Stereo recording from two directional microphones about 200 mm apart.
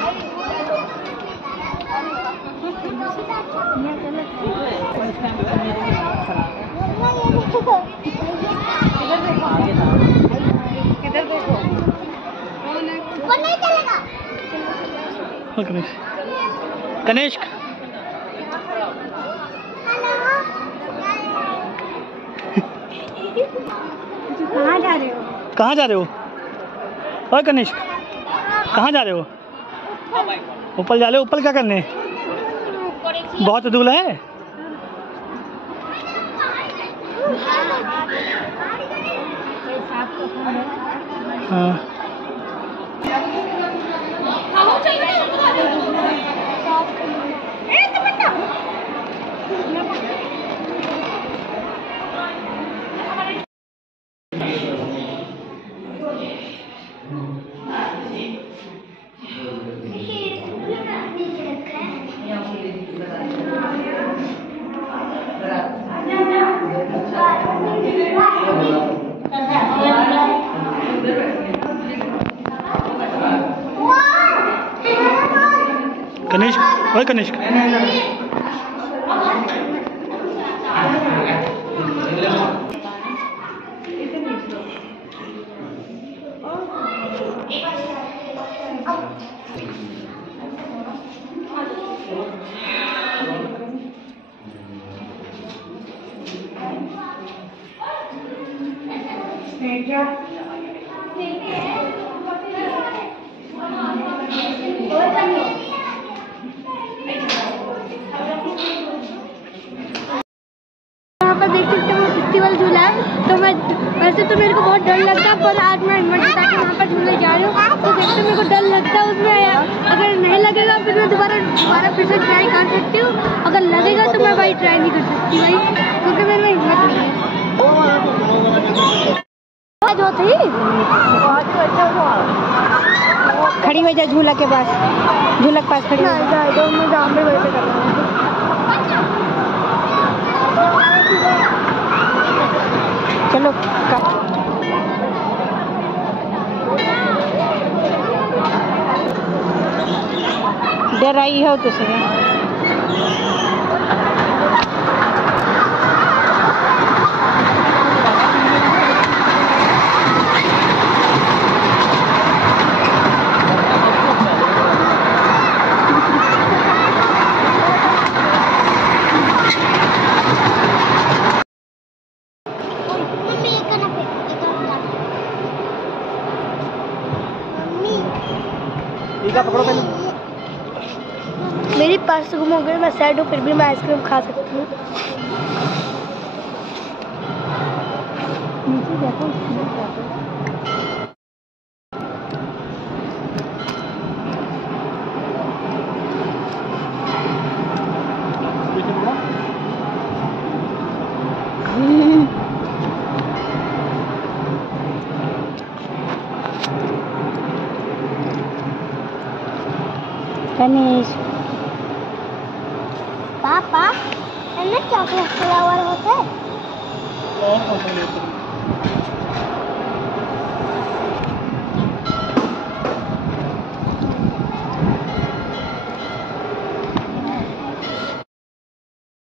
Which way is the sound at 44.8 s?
50° left (ahead or behind).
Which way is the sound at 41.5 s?
5° left (ahead or behind).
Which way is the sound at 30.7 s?
10° left (ahead or behind).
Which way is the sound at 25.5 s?
Centre (ahead or behind).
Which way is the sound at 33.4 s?
10° left (ahead or behind).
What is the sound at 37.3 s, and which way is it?
Speech, 20° left (ahead or behind).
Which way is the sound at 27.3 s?
10° left (ahead or behind).